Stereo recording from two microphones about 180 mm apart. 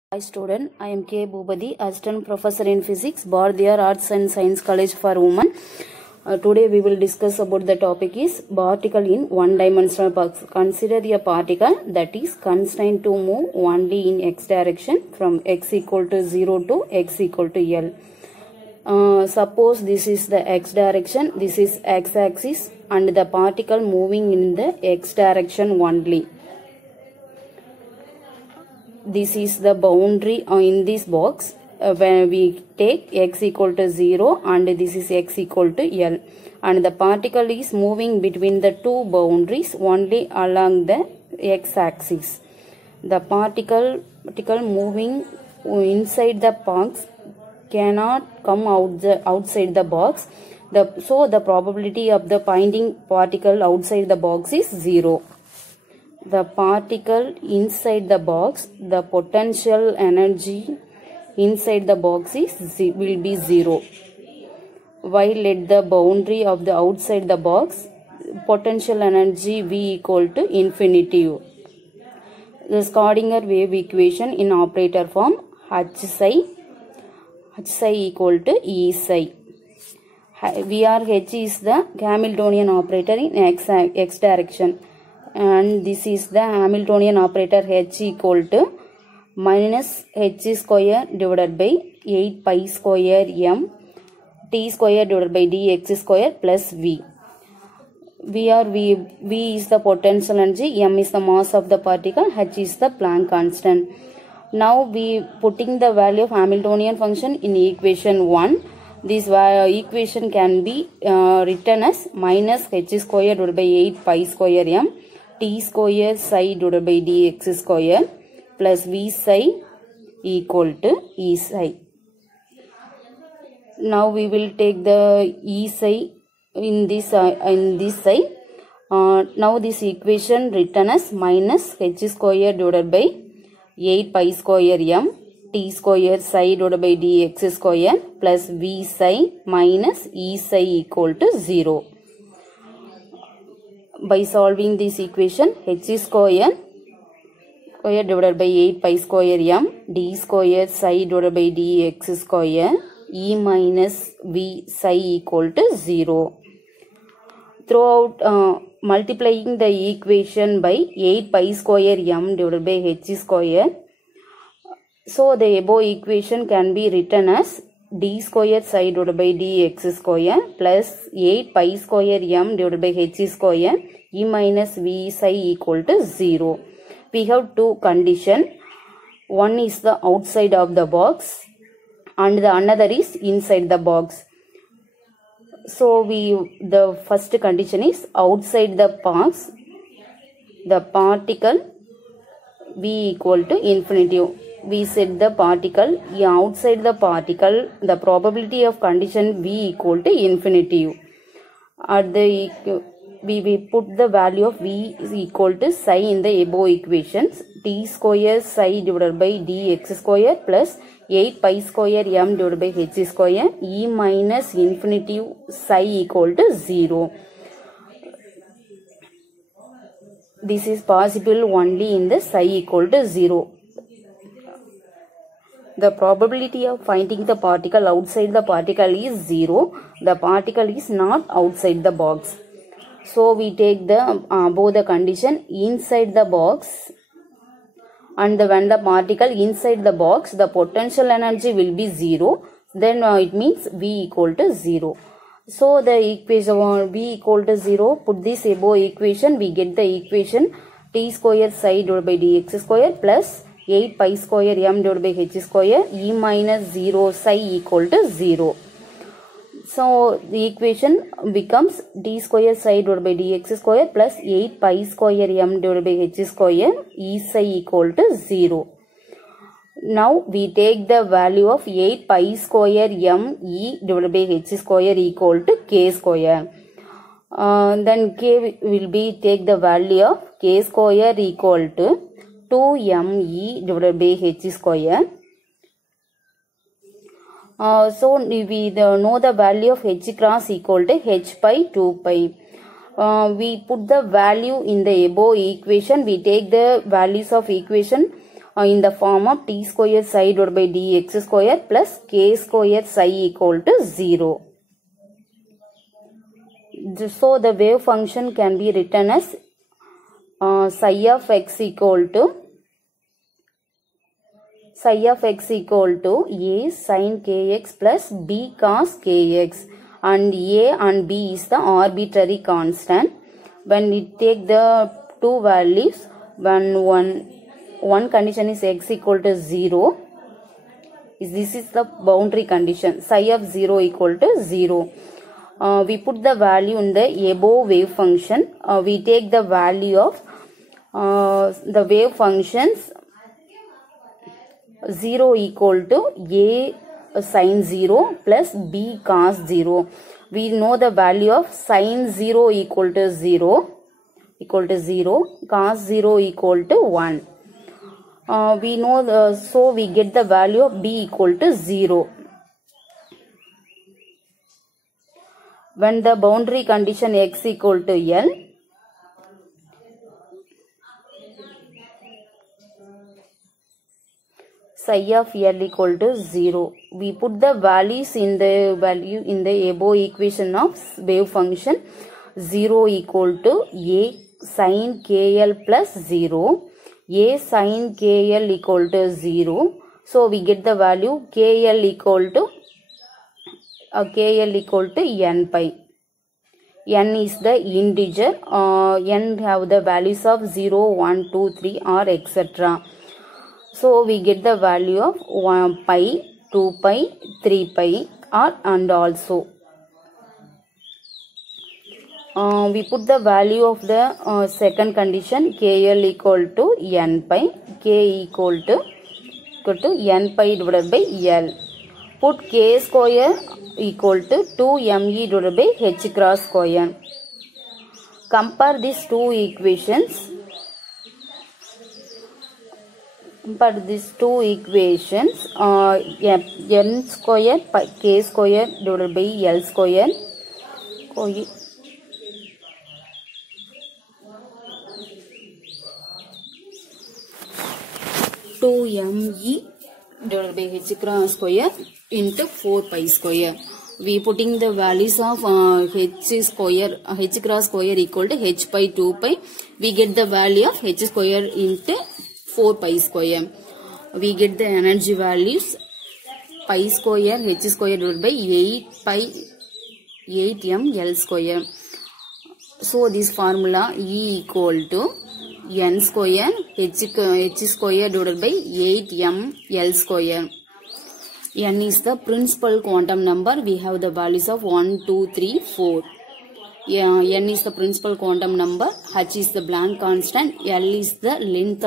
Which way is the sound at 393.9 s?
10° right (ahead or behind).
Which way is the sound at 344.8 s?
15° right (ahead or behind).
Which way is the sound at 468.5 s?
20° right (ahead or behind).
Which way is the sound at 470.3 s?
20° right (ahead or behind).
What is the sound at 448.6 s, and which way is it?
Speech, 20° right (ahead or behind).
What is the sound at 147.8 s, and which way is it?
A woman's voice, centre (ahead or behind).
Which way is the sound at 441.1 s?
10° right (ahead or behind).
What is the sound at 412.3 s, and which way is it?
Speech, 5° right (ahead or behind).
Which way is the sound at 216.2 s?
90° right.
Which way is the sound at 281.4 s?
10° right (ahead or behind).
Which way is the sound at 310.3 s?
5° right (ahead or behind).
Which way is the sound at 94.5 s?
5° right (ahead or behind).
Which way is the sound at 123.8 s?
5° right (ahead or behind).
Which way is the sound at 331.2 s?
10° right (ahead or behind).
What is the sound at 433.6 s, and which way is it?
A woman's voice, 10° right (ahead or behind).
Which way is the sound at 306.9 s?
10° right (ahead or behind).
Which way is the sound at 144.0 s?
5° right (ahead or behind).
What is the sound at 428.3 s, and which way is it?
A woman's voice, 10° right (ahead or behind).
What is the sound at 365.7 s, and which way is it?
A woman's voice, 10° right (ahead or behind).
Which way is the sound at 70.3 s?
5° right (ahead or behind).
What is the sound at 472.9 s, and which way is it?
A woman's voice, 15° right (ahead or behind).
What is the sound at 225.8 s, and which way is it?
A woman's voice, 15° right (ahead or behind).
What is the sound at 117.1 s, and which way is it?
A woman's voice, 5° right (ahead or behind).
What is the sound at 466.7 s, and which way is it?
Speech, 20° right (ahead or behind).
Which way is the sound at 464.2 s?
45° right (ahead or behind).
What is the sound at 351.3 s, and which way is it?
A woman's voice, 10° right (ahead or behind).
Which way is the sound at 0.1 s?
Centre (ahead or behind).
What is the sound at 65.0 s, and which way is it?
Speech, 5° right (ahead or behind).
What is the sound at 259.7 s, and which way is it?
A woman's voice, 10° right (ahead or behind).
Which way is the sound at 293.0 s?
Centre (ahead or behind).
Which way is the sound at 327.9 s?
10° right (ahead or behind).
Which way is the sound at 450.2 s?
30° right (ahead or behind).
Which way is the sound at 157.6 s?
5° right (ahead or behind).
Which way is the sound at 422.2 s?
10° right (ahead or behind).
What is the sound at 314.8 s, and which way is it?
A woman's voice, 10° right (ahead or behind).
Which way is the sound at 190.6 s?
5° right (ahead or behind).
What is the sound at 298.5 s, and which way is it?
A woman's voice, 5° right (ahead or behind).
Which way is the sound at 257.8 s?
10° right (ahead or behind).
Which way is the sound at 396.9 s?
10° right (ahead or behind).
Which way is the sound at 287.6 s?
10° right (ahead or behind).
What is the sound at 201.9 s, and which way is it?
Speech, 10° right (ahead or behind).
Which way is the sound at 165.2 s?
10° right (ahead or behind).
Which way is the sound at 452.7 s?
50° right (ahead or behind).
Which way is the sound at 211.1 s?
10° right (ahead or behind).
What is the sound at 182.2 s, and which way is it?
A woman's voice, 5° right (ahead or behind).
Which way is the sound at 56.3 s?
5° right (ahead or behind).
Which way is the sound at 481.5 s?
30° right (ahead or behind).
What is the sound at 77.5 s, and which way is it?
A woman's voice, 5° right (ahead or behind).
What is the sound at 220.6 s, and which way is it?
A woman's voice, 10° right (ahead or behind).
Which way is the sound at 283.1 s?
15° right (ahead or behind).